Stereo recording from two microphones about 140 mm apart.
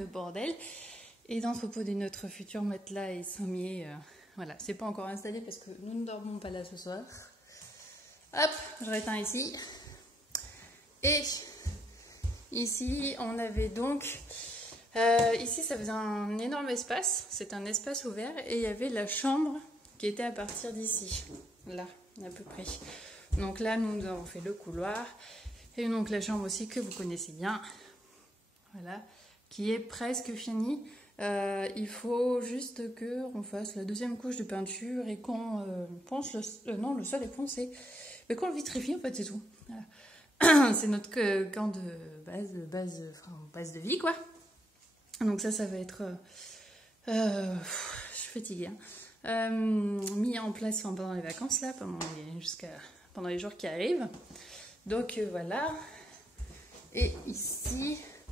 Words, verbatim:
le bordel. Et d'entrepôt de notre futur matelas et sommier, euh, voilà, c'est pas encore installé parce que nous ne dormons pas là ce soir. Hop, je réteins ici. Et ici, on avait donc... Euh, ici, ça faisait un énorme espace. C'est un espace ouvert. Et il y avait la chambre qui était à partir d'ici. Là, à peu près. Donc là, nous avons fait le couloir. Et donc la chambre aussi que vous connaissez bien. Voilà. Qui est presque finie. Euh, il faut juste qu'on fasse la deuxième couche de peinture et qu'on euh, ponce le... Euh, non, le sol est poncé. Mais qu'on le vitrifie, en fait, c'est tout. Voilà. C'est notre camp de base, base, enfin, base de vie, quoi. Donc ça, ça va être... Euh, euh, je suis fatiguée. Hein. Euh, mis en place enfin, pendant les vacances, là, pendant les, jusqu'à, pendant les jours qui arrivent. Donc, euh, voilà. Et ici...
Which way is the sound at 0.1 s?
5° left (ahead or behind).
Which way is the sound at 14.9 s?
5° left (ahead or behind).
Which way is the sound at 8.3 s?
20° left (ahead or behind).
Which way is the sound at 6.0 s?
40° left (ahead or behind).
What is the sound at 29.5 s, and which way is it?
Speech, centre (ahead or behind).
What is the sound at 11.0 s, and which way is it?
A woman's voice, 20° left (ahead or behind).